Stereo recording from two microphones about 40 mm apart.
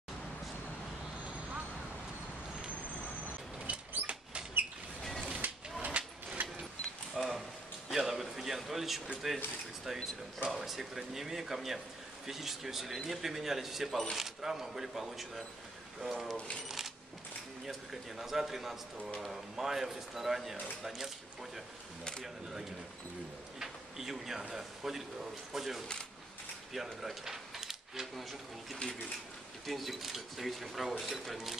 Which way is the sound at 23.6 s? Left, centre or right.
Centre.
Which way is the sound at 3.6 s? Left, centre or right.
Right.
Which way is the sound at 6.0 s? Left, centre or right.
Right.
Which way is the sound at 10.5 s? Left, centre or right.
Centre.